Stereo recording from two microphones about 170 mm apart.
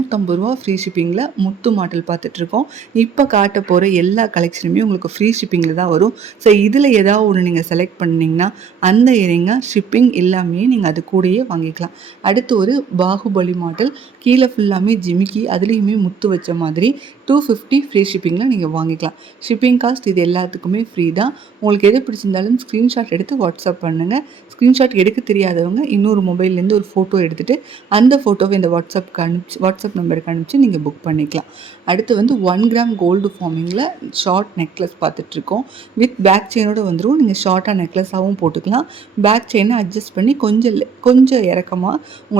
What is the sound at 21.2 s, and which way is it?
Speech, 35° right (ahead or behind).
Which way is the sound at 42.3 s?
25° right (ahead or behind).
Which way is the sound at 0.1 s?
40° right (ahead or behind).